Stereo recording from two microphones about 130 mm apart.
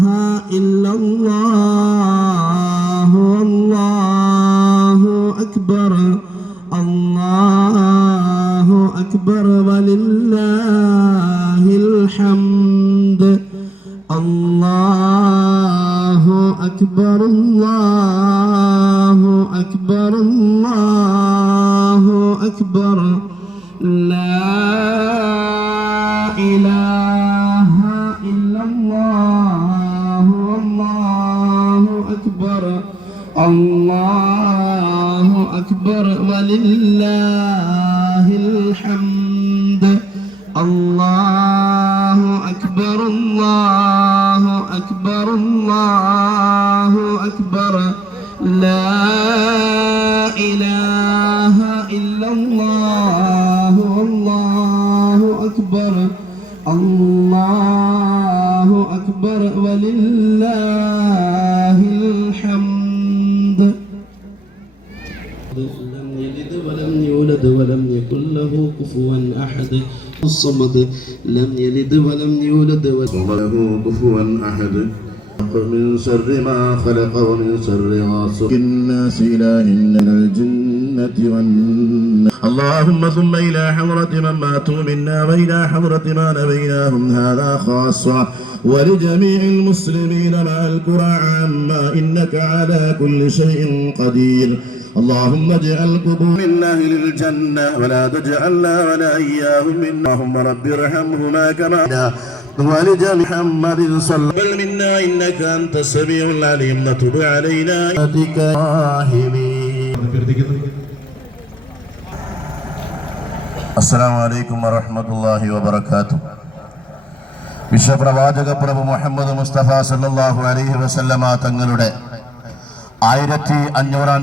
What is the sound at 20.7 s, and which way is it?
Music, 10° right (ahead or behind).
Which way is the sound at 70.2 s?
90° left.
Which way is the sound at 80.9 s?
40° right (ahead or behind).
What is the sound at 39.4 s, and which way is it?
Music, 45° right (ahead or behind).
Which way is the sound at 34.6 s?
40° right (ahead or behind).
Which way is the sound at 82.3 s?
Centre (ahead or behind).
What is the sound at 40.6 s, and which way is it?
Mantra, 30° right (ahead or behind).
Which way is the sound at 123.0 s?
10° left (ahead or behind).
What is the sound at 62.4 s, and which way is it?
Mantra, 70° right (ahead or behind).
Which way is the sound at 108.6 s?
10° right (ahead or behind).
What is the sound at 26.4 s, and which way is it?
Music, 25° right (ahead or behind).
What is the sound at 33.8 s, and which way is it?
Mantra, 55° right (ahead or behind).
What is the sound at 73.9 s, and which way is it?
Mantra, 35° right (ahead or behind).